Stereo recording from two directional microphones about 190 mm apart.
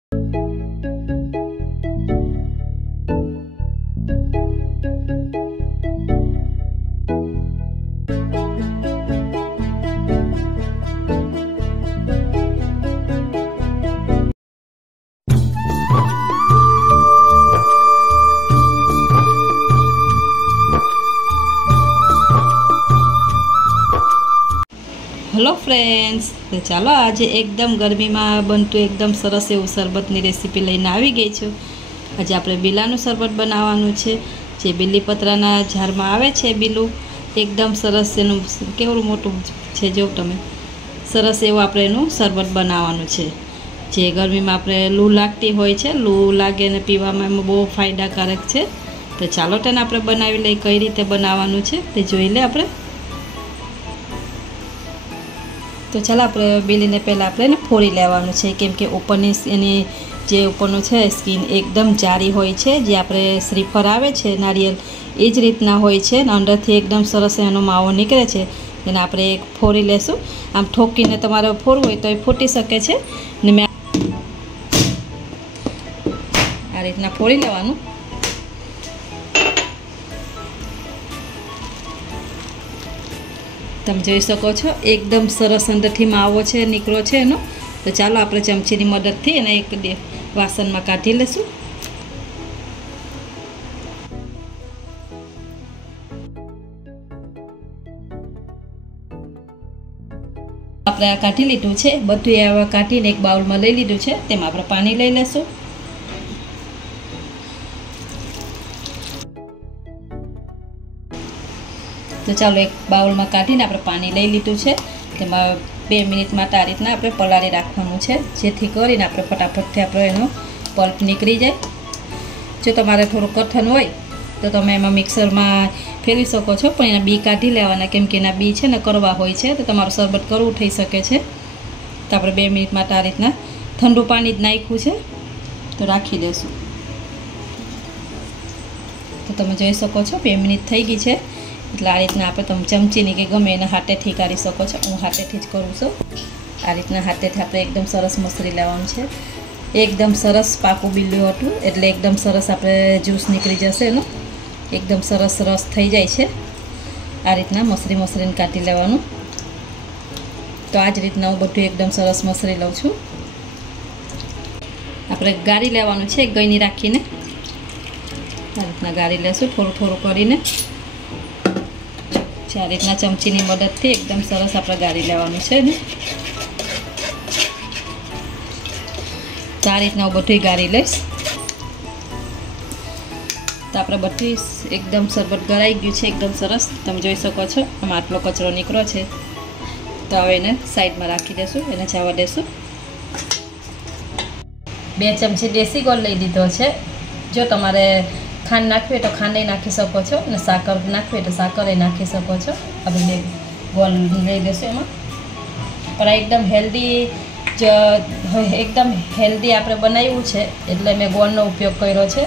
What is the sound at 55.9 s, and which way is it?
A woman's voice, 40° right (ahead or behind).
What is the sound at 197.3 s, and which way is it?
A woman's voice, 20° right (ahead or behind).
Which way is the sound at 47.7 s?
30° right (ahead or behind).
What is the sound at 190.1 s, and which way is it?
Speech, 55° right (ahead or behind).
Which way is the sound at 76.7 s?
55° right (ahead or behind).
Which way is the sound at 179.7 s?
50° right (ahead or behind).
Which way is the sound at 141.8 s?
50° right (ahead or behind).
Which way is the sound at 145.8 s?
65° right (ahead or behind).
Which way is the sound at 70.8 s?
35° right (ahead or behind).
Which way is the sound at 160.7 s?
60° right (ahead or behind).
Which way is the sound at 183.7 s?
55° right (ahead or behind).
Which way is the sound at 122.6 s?
60° right (ahead or behind).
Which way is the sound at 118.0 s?
60° right (ahead or behind).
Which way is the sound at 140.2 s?
50° right (ahead or behind).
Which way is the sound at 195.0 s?
20° right (ahead or behind).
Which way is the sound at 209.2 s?
25° right (ahead or behind).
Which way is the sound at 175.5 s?
55° right (ahead or behind).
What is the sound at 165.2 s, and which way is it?
A woman's voice, 60° right (ahead or behind).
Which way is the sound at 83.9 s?
55° right (ahead or behind).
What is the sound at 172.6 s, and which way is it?
A woman's voice, 55° right (ahead or behind).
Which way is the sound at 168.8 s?
60° right (ahead or behind).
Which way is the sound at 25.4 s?
35° right (ahead or behind).